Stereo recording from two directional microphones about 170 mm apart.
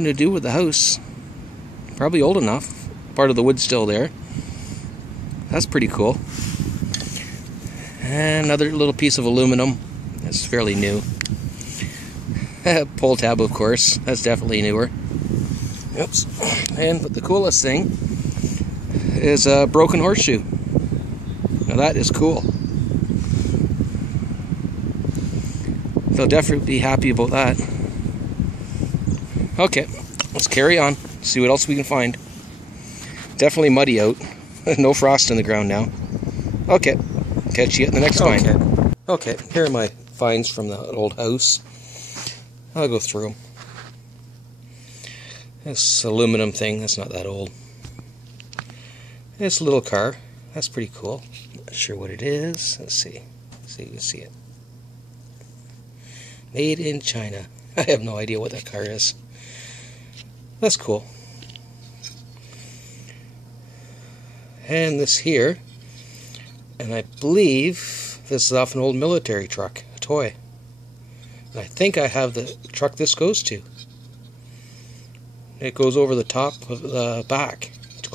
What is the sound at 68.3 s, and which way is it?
Speech, 10° left (ahead or behind).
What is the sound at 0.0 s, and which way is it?
Speech, 5° left (ahead or behind).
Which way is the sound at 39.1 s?
5° left (ahead or behind).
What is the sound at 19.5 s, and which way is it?
Speech, 5° left (ahead or behind).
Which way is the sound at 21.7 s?
5° left (ahead or behind).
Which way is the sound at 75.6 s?
10° left (ahead or behind).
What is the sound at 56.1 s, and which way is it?
A man's voice, 5° left (ahead or behind).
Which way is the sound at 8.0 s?
10° left (ahead or behind).